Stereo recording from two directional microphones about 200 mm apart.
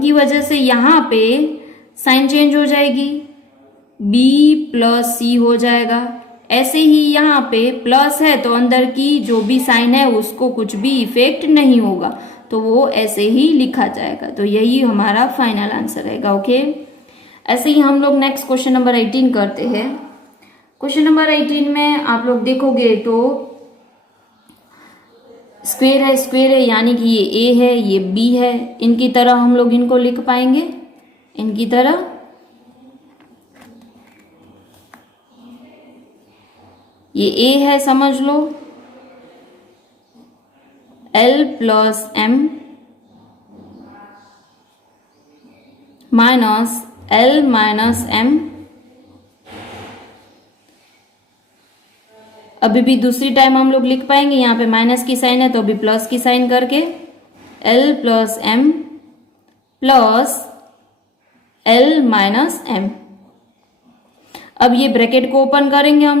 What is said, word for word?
की वजह से यहाँ पे साइन चेंज हो जाएगी, b प्लस सी हो जाएगा। ऐसे ही यहाँ पे प्लस है तो अंदर की जो भी साइन है उसको कुछ भी इफेक्ट नहीं होगा, तो वो ऐसे ही लिखा जाएगा। तो यही हमारा फाइनल आंसर रहेगा। ओके, ऐसे ही हम लोग नेक्स्ट क्वेश्चन नंबर एटीन करते हैं। क्वेश्चन नंबर एटीन में आप लोग देखोगे तो स्क्वायर है स्क्वायर है यानी कि ये ए है ये बी है, इनकी तरह हम लोग इनको लिख पाएंगे, इनकी तरह ये ए है समझ लो, L plus M minus L minus M. अभी भी दूसरी टाइम हम लोग लिख पाएंगे, यहाँ पे माइनस की साइन है तो अभी प्लस की साइन करके L plus M plus L minus M. अब ये ब्रैकेट को ओपन करेंगे हम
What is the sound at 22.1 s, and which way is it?
A woman's voice, 15° left (ahead or behind).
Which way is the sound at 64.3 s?
30° left (ahead or behind).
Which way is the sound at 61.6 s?
30° left (ahead or behind).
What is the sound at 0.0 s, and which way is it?
A woman's voice, 35° left (ahead or behind).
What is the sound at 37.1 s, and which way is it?
A woman's voice, 30° left (ahead or behind).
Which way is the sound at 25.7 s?
15° left (ahead or behind).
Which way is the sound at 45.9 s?
30° left (ahead or behind).